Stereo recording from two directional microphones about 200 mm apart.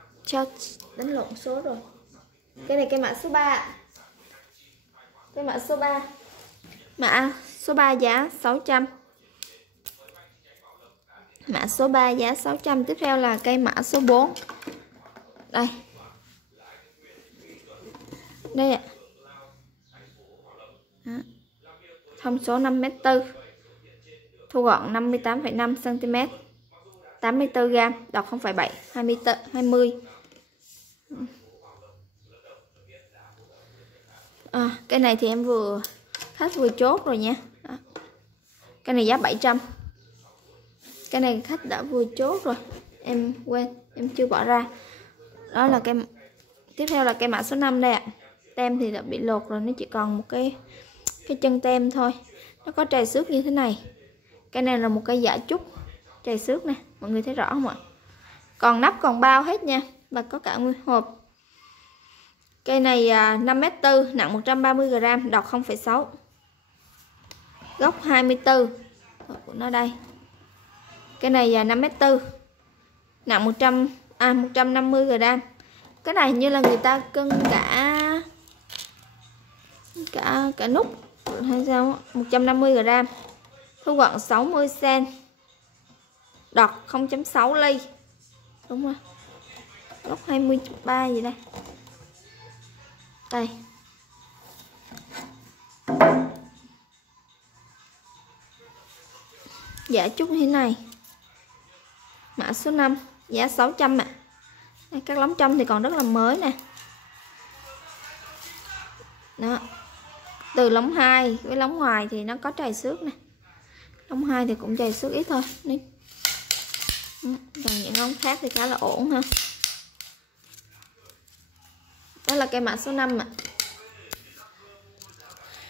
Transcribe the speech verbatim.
Cho đánh lộn số rồi. Cái này cái mã số ba. Cái mã số ba. Mã số ba giá sáu trăm. Mã số ba giá sáu trăm. Tiếp theo là cây mã số bốn. Đây. Đây ạ. Đó. Thông số năm mét tư. Thu gọn năm mươi tám phẩy năm xăng ti mét. tám mươi tư gam, đọc không phẩy bảy, hai mươi, hai mươi. À, cái này thì em vừa khách vừa chốt rồi nha. Đó. Cái này giá bảy trăm. Cái này khách đã vừa chốt rồi. Em quên, em chưa bỏ ra. Đó là cái tiếp theo là cái mã số năm đây ạ. Tem thì đã bị lột rồi, nó chỉ còn một cái cái chân tem thôi. Nó có trầy xước như thế này. Cái này là một cây giả trúc trầy xước nè, mọi người thấy rõ không ạ? Còn nắp còn bao hết nha, và có cả nguyên hộp. Cây này à, năm mét tư, nặng một trăm ba mươi gam, đọt không phẩy sáu. Góc hai mươi tư của nó đây. Cái này là năm mét tư, nặng một trăm à một trăm năm mươi gam. Cái này như là người ta cân cả cả cả nút hay sao? một trăm năm mươi gam. Thu gọn sáu mươi xăng ti mét. Đọt không phẩy sáu ly. Đúng rồi. Góc hai mươi ba gì đây. Đây. Giả trúc như thế này. Mã số năm, giá sáu trăm ạ. À. Các lóng trong thì còn rất là mới nè. Đó. Từ lóng hai với lóng ngoài thì nó có trầy xước nè. Lóng hai thì cũng trầy xước ít thôi. Còn những ống khác thì khá là ổn ha. Đó là cây mã số năm ạ. À.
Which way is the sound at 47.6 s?
15° left (ahead or behind).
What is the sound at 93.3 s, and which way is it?
A woman's voice, 5° left (ahead or behind).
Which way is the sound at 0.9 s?
60° right (ahead or behind).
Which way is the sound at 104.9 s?
35° left (ahead or behind).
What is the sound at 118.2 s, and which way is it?
Speech, 30° left (ahead or behind).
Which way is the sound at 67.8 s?
30° left (ahead or behind).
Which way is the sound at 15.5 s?
15° left (ahead or behind).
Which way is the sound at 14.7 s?
Centre (ahead or behind).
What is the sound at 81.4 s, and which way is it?
A woman's voice, 30° left (ahead or behind).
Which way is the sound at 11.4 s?
35° right (ahead or behind).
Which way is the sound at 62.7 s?
25° left (ahead or behind).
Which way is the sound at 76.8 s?
20° right (ahead or behind).